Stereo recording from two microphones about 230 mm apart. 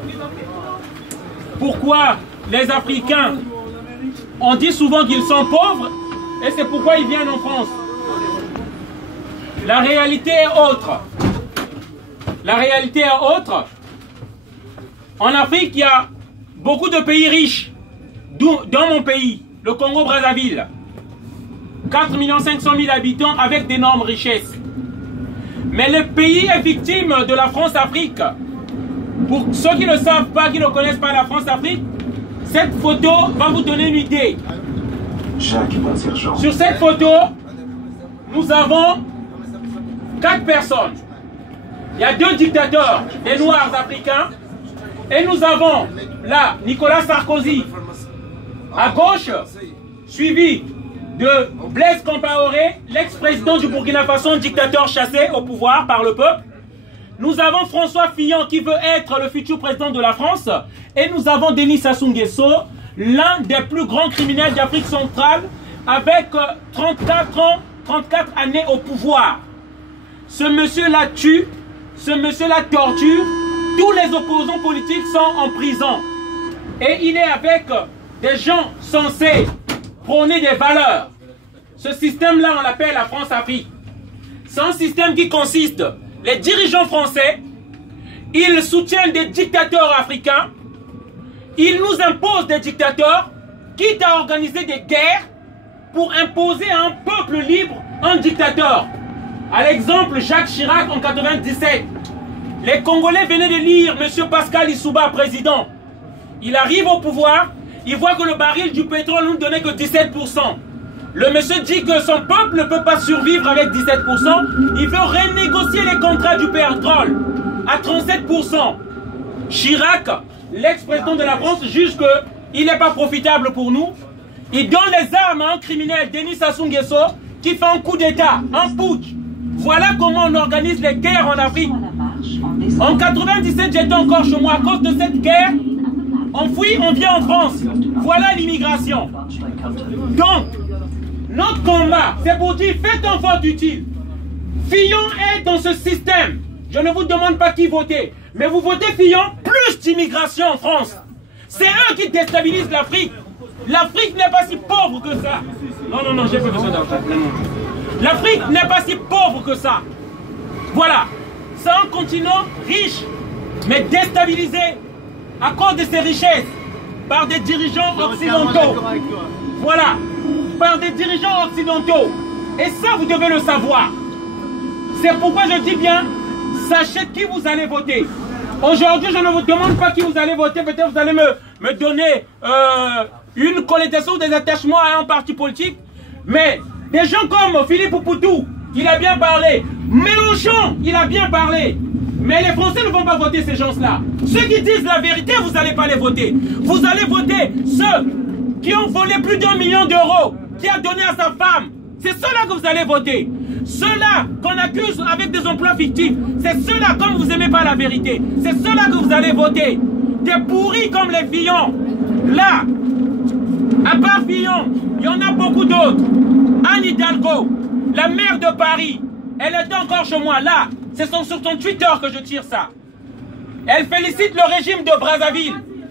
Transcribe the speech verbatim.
Pourquoi les Africains, on dit souvent qu'ils sont pauvres, et c'est pourquoi ils viennent en France. La réalité est autre. La réalité est autre. En Afrique, il y a beaucoup de pays riches. Dans mon pays, le Congo-Brazzaville, quatre millions cinq cent mille habitants avec d'énormes richesses. Mais le pays est victime de la France-Afrique. Pour ceux qui ne savent pas, qui ne connaissent pas la France-Afrique, cette photo va vous donner une idée. Sur cette photo, nous avons quatre personnes. Il y a deux dictateurs, des Noirs africains. Et nous avons là Nicolas Sarkozy à gauche, suivi de Blaise Compaoré, l'ex-président du Burkina Faso, dictateur chassé au pouvoir par le peuple. Nous avons François Fillon qui veut être le futur président de la France. Et nous avons Denis Sassou Nguesso, l'un des plus grands criminels d'Afrique centrale, avec trente-quatre ans, trente-quatre années au pouvoir. Ce monsieur-là tue, ce monsieur-là torture. Tous les opposants politiques sont en prison. Et il est avec des gens censés prôner des valeurs. Ce système-là, on l'appelle la France-Afrique. C'est un système qui consiste, les dirigeants français, ils soutiennent des dictateurs africains, ils nous imposent des dictateurs, quitte à organiser des guerres pour imposer à un peuple libre un dictateur. À l'exemple, Jacques Chirac en mille neuf cent quatre-vingt-dix-sept. Les Congolais venaient de lire M. Pascal Lissouba, président. Il arrive au pouvoir, il voit que le baril du pétrole ne donnait que dix-sept pour cent. Le monsieur dit que son peuple ne peut pas survivre avec dix-sept pour cent. Il veut renégocier les contrats du pétrole à trente-sept pour cent. Chirac, l'ex-président de la France, juge qu'il n'est pas profitable pour nous. Il donne les armes à un criminel, Denis Sassou Nguesso, qui fait un coup d'État, un putsch. Voilà comment on organise les guerres en Afrique. En mille neuf cent quatre-vingt-dix-sept, j'étais encore chez moi. À cause de cette guerre, on fuit, on vient en France. Voilà l'immigration. Donc, notre combat, c'est pour dire, faites un vote utile. Fillon est dans ce système. Je ne vous demande pas qui voter. Mais vous votez Fillon, plus d'immigration en France. C'est eux qui déstabilisent l'Afrique. L'Afrique n'est pas si pauvre que ça. Non, non, non, j'ai pas besoin d'argent. L'Afrique n'est pas si pauvre que ça. Voilà. C'est un continent riche, mais déstabilisé à cause de ses richesses par des dirigeants occidentaux. Voilà. Par des dirigeants occidentaux. Et ça, vous devez le savoir. C'est pourquoi je dis bien, sachez qui vous allez voter. Aujourd'hui, je ne vous demande pas qui vous allez voter. Peut-être vous allez me, me donner euh, une connotation ou des attachements à un parti politique. Mais des gens comme Philippe Poutou, il a bien parlé. Mélenchon, il a bien parlé. Mais les Français ne vont pas voter ces gens-là. Ceux qui disent la vérité, vous n'allez pas les voter. Vous allez voter ceux qui ont volé plus d'un million d'euros, qui a donné à sa femme. C'est ceux-là que vous allez voter. Ceux-là qu'on accuse avec des emplois fictifs, c'est ceux-là, comme vous n'aimez pas la vérité, c'est ceux-là que vous allez voter. Des pourris comme les Fillon. Là, à part Fillon, il y en a beaucoup d'autres. Anne Hidalgo, la maire de Paris, elle est encore chez moi. Là, c'est sur son Twitter que je tire ça. Elle félicite le régime de Brazzaville.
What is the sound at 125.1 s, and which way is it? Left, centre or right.
Speech, right.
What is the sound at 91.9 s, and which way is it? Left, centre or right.
Speech, right.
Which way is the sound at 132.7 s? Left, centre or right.
Right.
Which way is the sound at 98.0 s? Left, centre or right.
Right.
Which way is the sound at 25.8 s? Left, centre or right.
Right.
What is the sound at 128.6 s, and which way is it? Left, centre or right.
Speech, right.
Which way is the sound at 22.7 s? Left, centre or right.
Right.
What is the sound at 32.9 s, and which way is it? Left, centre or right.
A man's voice, right.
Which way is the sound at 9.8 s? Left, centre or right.
Right.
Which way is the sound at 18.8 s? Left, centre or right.
Right.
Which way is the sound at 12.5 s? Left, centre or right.
Right.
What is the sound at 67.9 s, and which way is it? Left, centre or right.
Speech, right.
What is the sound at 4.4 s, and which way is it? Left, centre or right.
A man's voice, right.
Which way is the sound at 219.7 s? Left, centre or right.
Right.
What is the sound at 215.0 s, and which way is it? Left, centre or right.
Speech, right.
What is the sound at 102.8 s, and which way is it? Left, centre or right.
Speech, right.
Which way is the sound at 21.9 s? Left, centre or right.
Right.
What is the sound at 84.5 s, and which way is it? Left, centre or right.
Speech, right.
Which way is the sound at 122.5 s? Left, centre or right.
Right.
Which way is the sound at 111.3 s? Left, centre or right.
Right.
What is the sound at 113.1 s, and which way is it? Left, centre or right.
Speech, right.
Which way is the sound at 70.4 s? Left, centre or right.
Right.